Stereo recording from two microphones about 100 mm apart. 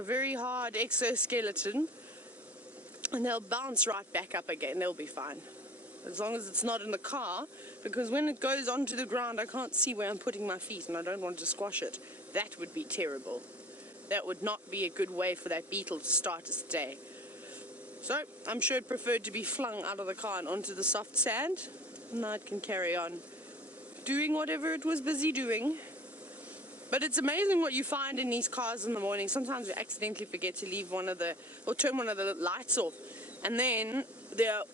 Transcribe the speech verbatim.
very hard exoskeleton, and they'll bounce right back up again. They'll be fine, as long as it's not in the car, because when it goes onto the ground I can't see where I'm putting my feet and I don't want to squash it. That would be terrible. That would not be a good way for that beetle to start its day. So I'm sure it preferred to be flung out of the car and onto the soft sand. Now it can carry on doing whatever it was busy doing. But it's amazing what you find in these cars in the morning. Sometimes we accidentally forget to leave one of the, or turn one of the lights off, and then there are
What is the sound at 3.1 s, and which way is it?
A man's voice, 15° right (ahead or behind).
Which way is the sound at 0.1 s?
15° right (ahead or behind).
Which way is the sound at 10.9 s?
25° right (ahead or behind).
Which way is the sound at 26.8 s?
15° right (ahead or behind).